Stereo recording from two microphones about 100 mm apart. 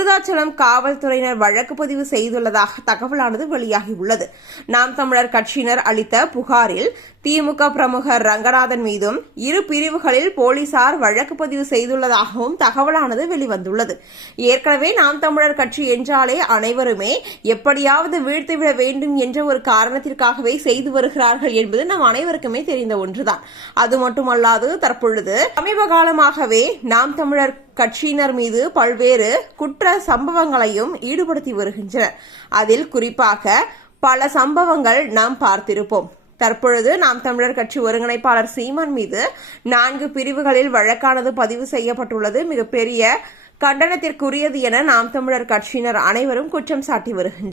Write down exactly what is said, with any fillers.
விருதாச்சலம் காவல்துறையினர் வழக்கு பதிவு செய்துள்ளதாக தகவலானது வெளியாகியுள்ளது. நாம் தமிழர் கட்சியினர் அளித்த புகாரில் திமுக பிரமுகர் ரங்கநாதன் மீதும் இரு பிரிவுகளில் போலீசார் வழக்கு பதிவு செய்துள்ளதாகவும் தகவலானது வெளிவந்துள்ளது. ஏற்கனவே நாம் தமிழர் கட்சி என்றாலே அனைவருமே எப்படியாவது வீழ்த்திவிட வேண்டும் என்ற ஒரு காரணத்திற்காகவே செய்து வருகிறார்கள் என்பது நம் அனைவருக்குமே தெரிந்த ஒன்றுதான். அது மட்டுமல்லாது தற்பொழுது சமீப காலமாகவே நாம் தமிழர் கட்சியினர் மீது பல்வேறு குற்ற சம்பவங்களையும் ஈடுபடுத்தி வருகின்றனர். அதில் குறிப்பாக பல சம்பவங்கள் நாம் பார்த்திருப்போம். தற்பொழுது நாம் தமிழர் கட்சி ஒருங்கிணைப்பாளர் சீமான் மீது நான்கு பிரிவுகளில் வழக்கானது பதிவு செய்யப்பட்டுள்ளது. மிகப்பெரிய கண்டனத்திற்குரியது என நாம் தமிழர் கட்சியினர் அனைவரும் குற்றம் சாட்டி வருகின்றனர்.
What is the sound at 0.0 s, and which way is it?
A woman's voice, 30° right (ahead or behind).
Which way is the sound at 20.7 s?
55° right (ahead or behind).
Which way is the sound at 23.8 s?
35° right (ahead or behind).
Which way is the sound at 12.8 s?
30° right (ahead or behind).